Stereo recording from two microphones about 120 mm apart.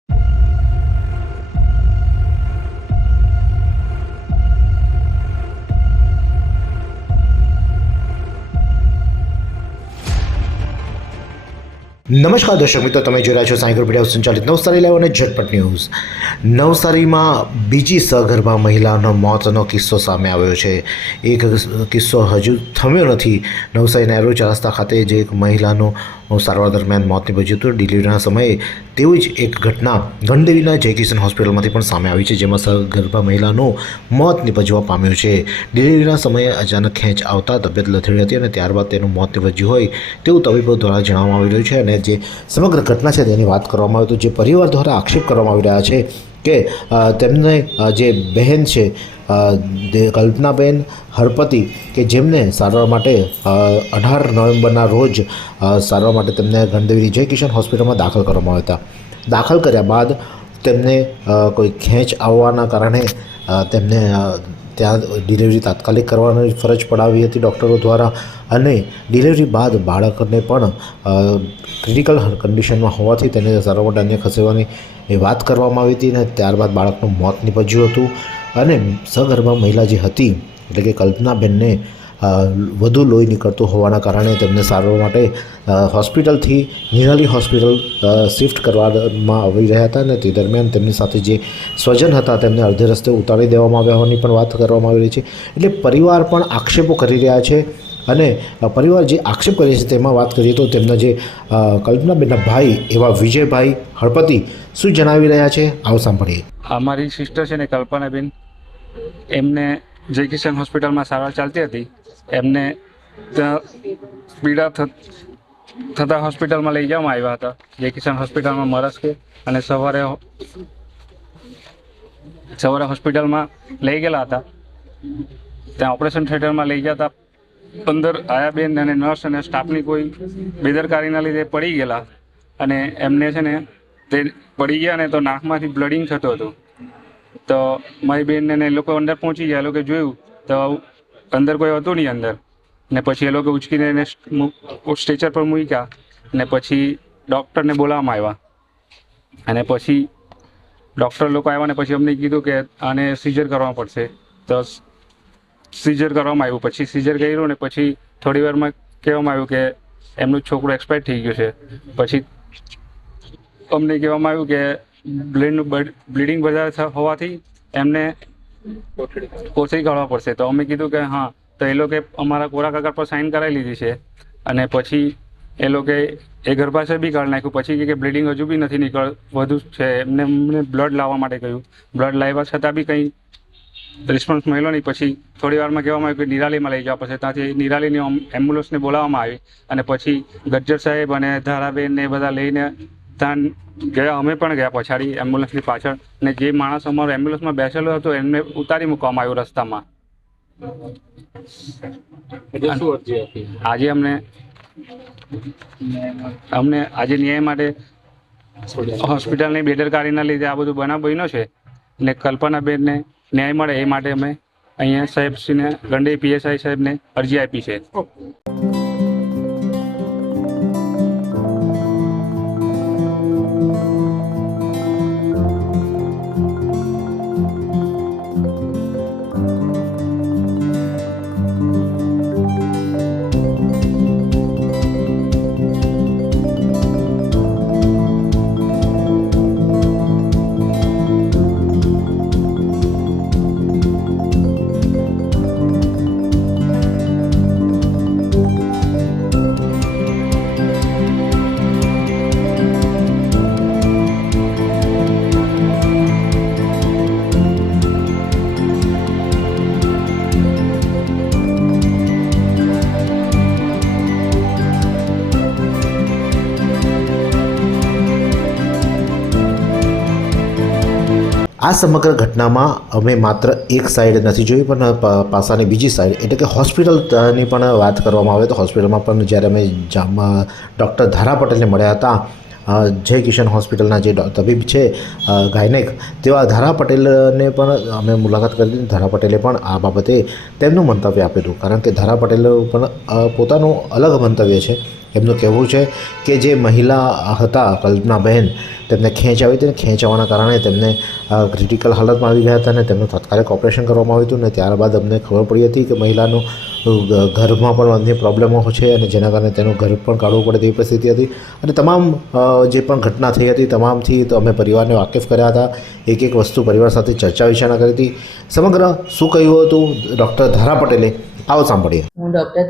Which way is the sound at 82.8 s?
40° left (ahead or behind).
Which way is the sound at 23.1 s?
30° left (ahead or behind).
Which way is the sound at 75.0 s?
50° left (ahead or behind).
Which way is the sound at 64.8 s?
30° left (ahead or behind).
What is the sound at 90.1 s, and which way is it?
Speech, 45° left (ahead or behind).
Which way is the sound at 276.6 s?
45° left (ahead or behind).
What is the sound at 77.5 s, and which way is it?
Speech, 60° left (ahead or behind).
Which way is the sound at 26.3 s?
20° left (ahead or behind).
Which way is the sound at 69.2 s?
35° left (ahead or behind).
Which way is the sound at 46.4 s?
55° left (ahead or behind).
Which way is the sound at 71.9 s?
50° left (ahead or behind).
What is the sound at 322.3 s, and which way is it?
Speech, centre (ahead or behind).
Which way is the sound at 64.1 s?
10° left (ahead or behind).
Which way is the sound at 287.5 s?
10° left (ahead or behind).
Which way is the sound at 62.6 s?
30° left (ahead or behind).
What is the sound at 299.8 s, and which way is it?
A man's voice, 35° left (ahead or behind).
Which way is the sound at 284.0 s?
35° left (ahead or behind).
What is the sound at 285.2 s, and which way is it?
A man's voice, 20° left (ahead or behind).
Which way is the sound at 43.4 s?
45° left (ahead or behind).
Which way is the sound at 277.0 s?
20° left (ahead or behind).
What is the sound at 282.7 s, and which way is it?
A man's voice, 15° left (ahead or behind).